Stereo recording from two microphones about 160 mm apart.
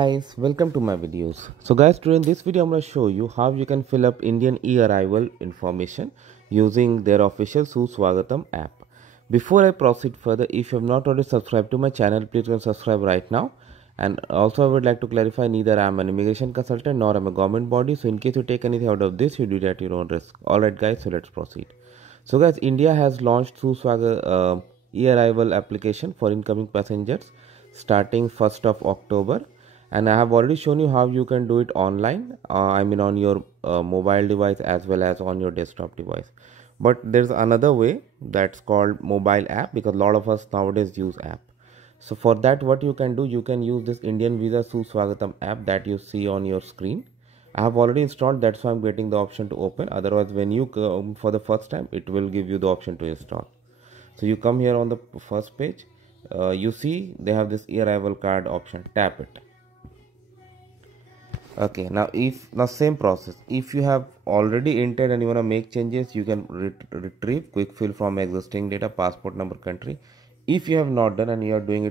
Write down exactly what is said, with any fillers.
Guys, welcome to my videos. So guys, today in this video I'm going to show you how you can fill up Indian e-arrival information using their official Suswagatam app. Before I proceed further, if you have not already subscribed to my channel, please go subscribe right now. And also I would like to clarify, neither I am an immigration consultant nor I am a government body, so in case you take anything out of this, you do it at your own risk. Alright guys, so let's proceed. So guys, India has launched Suswagatam uh, e-arrival application for incoming passengers starting first of October. And I have already shown you how you can do it online, uh, I mean on your uh, mobile device as well as on your desktop device. But there's another way that's called mobile app, because a lot of us nowadays use app. So for that, what you can do, you can use this Indian Visa Suswagatam app that you see on your screen. I have already installed, that's why I'm getting the option to open. Otherwise, when you come for the first time, it will give you the option to install. So you come here on the first page, uh, you see they have this e-arrival card option, tap it. Okay, now if now same process, if you have already entered and you want to make changes, you can ret retrieve quick fill from existing data, passport number, country. If you have not done and you are doing it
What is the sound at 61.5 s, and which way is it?
Speech, 20° right (ahead or behind).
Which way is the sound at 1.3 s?
45° right (ahead or behind).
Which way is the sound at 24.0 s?
45° right (ahead or behind).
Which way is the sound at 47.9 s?
40° right (ahead or behind).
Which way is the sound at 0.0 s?
25° right (ahead or behind).